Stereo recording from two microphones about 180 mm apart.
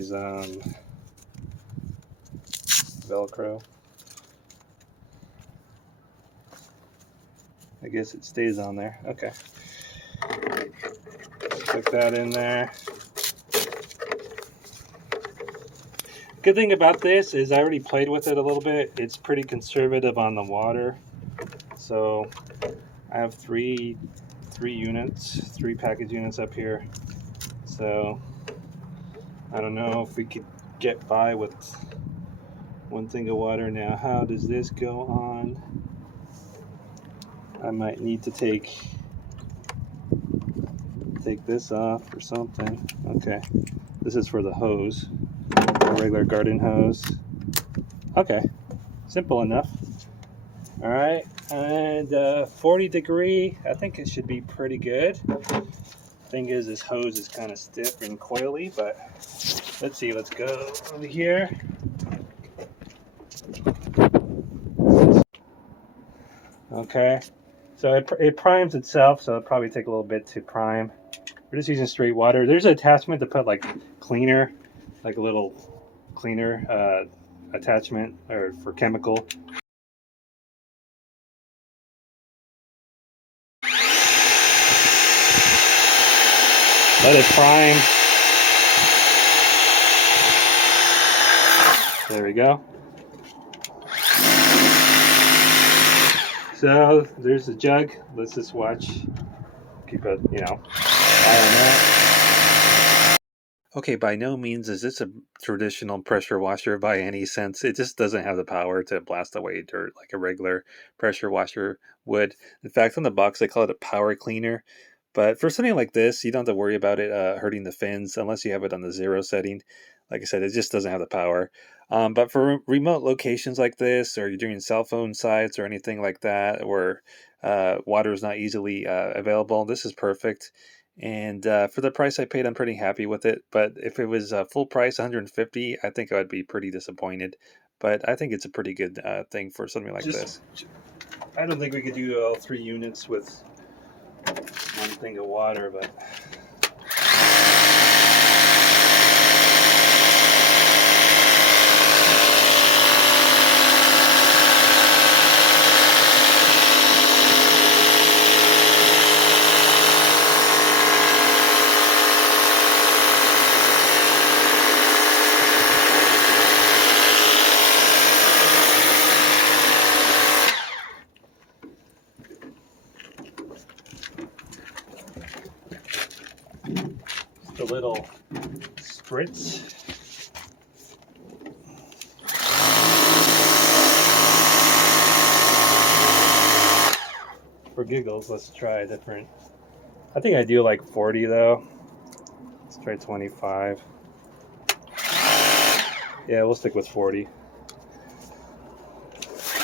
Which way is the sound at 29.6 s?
25° right (ahead or behind).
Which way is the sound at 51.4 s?
35° right (ahead or behind).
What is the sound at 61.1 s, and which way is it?
Speech, centre (ahead or behind).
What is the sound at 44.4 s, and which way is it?
Speech, 25° right (ahead or behind).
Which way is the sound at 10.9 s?
5° left (ahead or behind).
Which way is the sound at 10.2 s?
25° left (ahead or behind).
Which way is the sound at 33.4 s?
35° right (ahead or behind).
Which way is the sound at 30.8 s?
40° right (ahead or behind).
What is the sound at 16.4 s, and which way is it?
Speech, 45° right (ahead or behind).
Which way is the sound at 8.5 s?
25° right (ahead or behind).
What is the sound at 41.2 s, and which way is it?
Speech, 20° right (ahead or behind).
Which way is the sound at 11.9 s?
40° right (ahead or behind).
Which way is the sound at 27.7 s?
35° right (ahead or behind).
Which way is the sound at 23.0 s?
30° right (ahead or behind).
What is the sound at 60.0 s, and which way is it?
Speech, 15° right (ahead or behind).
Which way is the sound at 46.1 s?
15° right (ahead or behind).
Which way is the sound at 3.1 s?
25° right (ahead or behind).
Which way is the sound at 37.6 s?
15° right (ahead or behind).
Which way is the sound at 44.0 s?
20° right (ahead or behind).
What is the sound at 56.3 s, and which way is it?
Speech, 25° right (ahead or behind).